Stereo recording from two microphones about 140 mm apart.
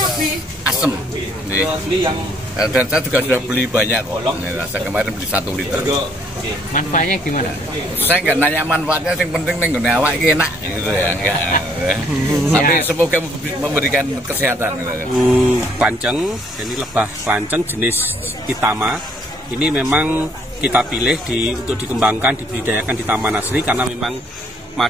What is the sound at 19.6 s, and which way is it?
Speech, 5° right (ahead or behind).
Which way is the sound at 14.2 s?
15° right (ahead or behind).